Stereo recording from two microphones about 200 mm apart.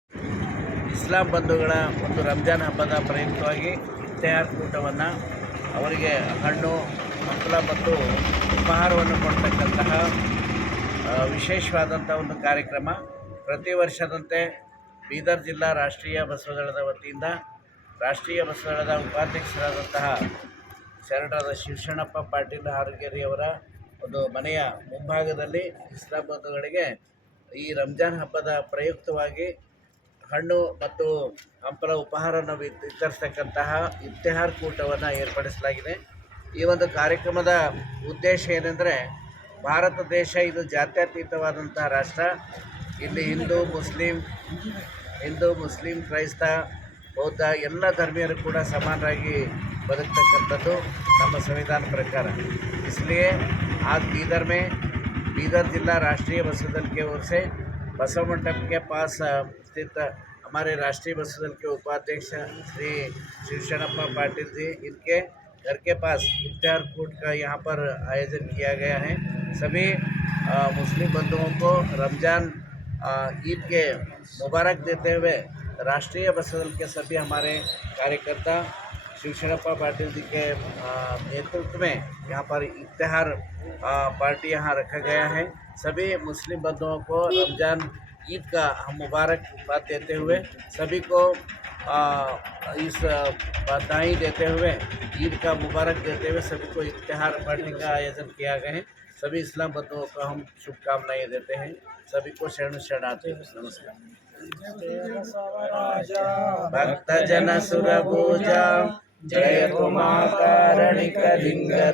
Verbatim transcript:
ಇಸ್ಲಾಂ ಬಂಧುಗಳ ಒಂದು ರಂಜಾನ್ ಹಬ್ಬದ ಪ್ರಯುಕ್ತವಾಗಿ ಇಫ್ತಾರ್ ಕೂಟವನ್ನು ಅವರಿಗೆ ಹಣ್ಣು ಹಂಪಲ ಮತ್ತು ಉಪಹಾರವನ್ನು ಕೊಡ್ತಕ್ಕಂತಹ ವಿಶೇಷವಾದಂಥ ಒಂದು ಕಾರ್ಯಕ್ರಮ ಪ್ರತಿ ವರ್ಷದಂತೆ ಬೀದರ್ ಜಿಲ್ಲಾ ರಾಷ್ಟ್ರೀಯ ಬಸವದಳದ ವತಿಯಿಂದ ರಾಷ್ಟ್ರೀಯ ಬಸವದಳದ ಉಪಾಧ್ಯಕ್ಷರಾದಂತಹ ಶರಣರಾದ ಶಿವಶರಣಪ್ಪ ಪಾಟೀಲ್ ಹಾರಗೇರಿಯವರ ಒಂದು ಮನೆಯ ಮುಂಭಾಗದಲ್ಲಿ ಇಸ್ಲಾಂ ಬಂಧುಗಳಿಗೆ ಈ ರಂಜಾನ್ ಹಬ್ಬದ ಪ್ರಯುಕ್ತವಾಗಿ ಹಣ್ಣು ಮತ್ತು ಹಂಪಲ ಉಪಹಾರವನ್ನು ವಿತರಿಸ್ತಕ್ಕಂತಹ ಇಫ್ತಿಹಾರ್ ಕೂಟವನ್ನು ಏರ್ಪಡಿಸಲಾಗಿದೆ. ಈ ಒಂದು ಕಾರ್ಯಕ್ರಮದ ಉದ್ದೇಶ ಏನೆಂದರೆ, ಭಾರತ ದೇಶ ಇದು ಜಾತ್ಯತೀತವಾದಂತಹ ರಾಷ್ಟ್ರ. ಇಲ್ಲಿ ಹಿಂದೂ ಮುಸ್ಲಿಂ ಹಿಂದೂ ಮುಸ್ಲಿಂ ಕ್ರೈಸ್ತ ಬೌದ್ಧ ಎಲ್ಲ ಧರ್ಮೀಯರು ಕೂಡ ಸಮಾನರಾಗಿ ಬದುಕ್ತಕ್ಕಂಥದ್ದು ನಮ್ಮ संविधान प्रकार. इसलिए आज बीदर में बीदर जिला राष्ट्रीय बसवदल के ओर से बसव मंडप के पास स्थित हमारे राष्ट्रीय बसवदल के उपाध्यक्ष श्री शिवशरणप्पा पाटिल जी, इनके घर के पास इफ्तार कूट का यहाँ पर आयोजन किया गया है. सभी आ, मुस्लिम बंधुओं को रमज़ान ईद के मुबारक देते हुए राष्ट्रीय बसवदल के सभी हमारे कार्यकर्ता शिवशरणप्पा पाटिल जी के नेतृत्व में यहाँ पर इफ्तिहार पार्टी यहाँ रखा गया है. सभी मुस्लिम बंधुओं को रमज़ान ईद का हम मुबारकबाद देते हुए सभी को आ, इस बधाई देते हुए ईद का मुबारक देते हुए सभी को इफ्तिहार पार्टी का आयोजन किया गया है. सभी इस्लाम बंधुओं को हम शुभकामनाएं देते हैं. सभी को शरण शरणार्थी नमस्कार. भक्त जन सुर पूजा जय कुमार लिंग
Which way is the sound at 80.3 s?
15° left (ahead or behind).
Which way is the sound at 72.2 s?
Centre (ahead or behind).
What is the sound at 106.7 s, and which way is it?
A man's voice, 5° right (ahead or behind).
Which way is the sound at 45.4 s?
5° right (ahead or behind).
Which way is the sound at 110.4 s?
50° left (ahead or behind).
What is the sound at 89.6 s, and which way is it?
A man's voice, 5° right (ahead or behind).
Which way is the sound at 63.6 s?
5° right (ahead or behind).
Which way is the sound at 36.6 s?
5° right (ahead or behind).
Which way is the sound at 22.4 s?
15° right (ahead or behind).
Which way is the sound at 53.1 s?
5° right (ahead or behind).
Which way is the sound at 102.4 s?
5° right (ahead or behind).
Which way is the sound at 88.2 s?
5° right (ahead or behind).